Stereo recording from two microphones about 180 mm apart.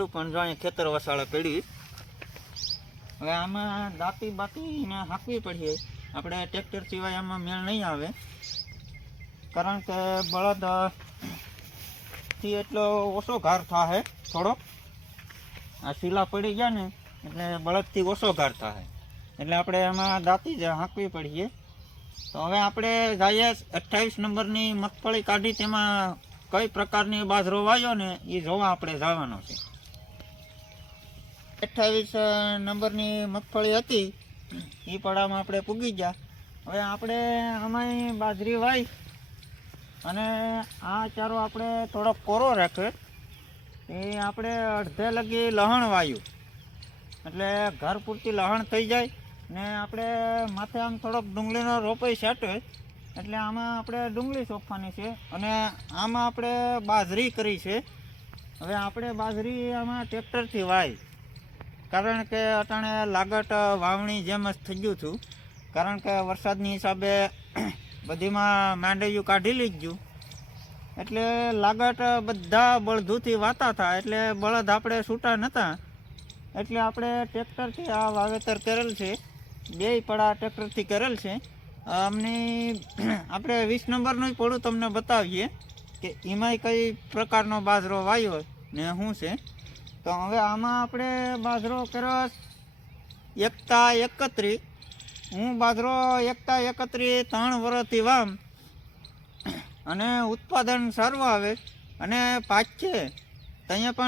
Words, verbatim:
પણ જો અહીંયા ખેતર વસાળે પડી. હવે આમાં દાંતી બાતીને હાંકવી પડીએ. આપણે ટ્રેક્ટર સિવાય આમાં મેળ નહીં આવે, કારણ કે બળદથી એટલો ઓછો ઘાર થાય થોડો. આ શીલા પડી ગયા ને એટલે બળદથી ઓછો ઘાર થાય, એટલે આપણે એમાં દાંતી જ હાંકવી પડીએ. તો હવે આપણે જઈએ અઠ્ઠાવીસ નંબરની મગફળી કાઢી, તેમાં કઈ પ્રકારની બાજરો વાવ્યો ને એ જોવા આપણે જવાનો છે. અઠ્ઠાવીસ નંબરની મગફળી હતી એ પડામાં આપણે પૂગી ગયા. હવે આપણે આમાં બાજરી વાવી અને આ ચારો આપણે થોડોક કોરો રાખે એ આપણે અડધે લગી લહણ વાવ્યું, એટલે ઘર પૂરતી લહણ થઈ જાય ને આપણે માથે આમ થોડોક ડુંગળીનો રોપાઈ છાંટે, એટલે આમાં આપણે ડુંગળી સોંપવાની છે અને આમાં આપણે બાજરી કરી છે. હવે આપણે બાજરી આમાં ટ્રેક્ટરથી વાવી, કારણ કે અટાણે લાગટ વાવણી જેમ જ થઈ ગયું હતું, કારણ કે વરસાદની હિસાબે બધીમાં માંડવ્યું કાઢી લીધું, એટલે લાગટ બધા બળદુથી વાતા હતા, એટલે બળદ આપણે છૂટા નહોતા, એટલે આપણે ટ્રેક્ટરથી આ વાવેતર કરેલ છે. બે પડા ટ્રેક્ટરથી કરેલ છે. અમને આપણે વીસ નંબરનું પડું તમને બતાવીએ કે એમાંય કઈ પ્રકારનો બાજરો વાવ્યો ને શું છે. તો હવે આમાં આપણે બાજરો કર્યો એકતા એકત્રીસ. હું બાજરો એકતા એકત્રીસ ત્રણ વર્ષથી વામ અને ઉત્પાદન સારું આવે અને પાક છે ત્યાં પણ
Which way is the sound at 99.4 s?
15° left (ahead or behind).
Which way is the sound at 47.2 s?
10° left (ahead or behind).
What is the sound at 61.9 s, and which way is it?
Speech, 5° right (ahead or behind).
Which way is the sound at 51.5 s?
15° left (ahead or behind).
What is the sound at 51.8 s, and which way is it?
Speech, centre (ahead or behind).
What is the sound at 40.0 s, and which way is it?
Speech, 30° left (ahead or behind).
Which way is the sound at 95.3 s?
10° left (ahead or behind).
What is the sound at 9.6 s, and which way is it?
Speech, 20° left (ahead or behind).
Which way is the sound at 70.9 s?
10° left (ahead or behind).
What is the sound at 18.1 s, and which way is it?
Speech, centre (ahead or behind).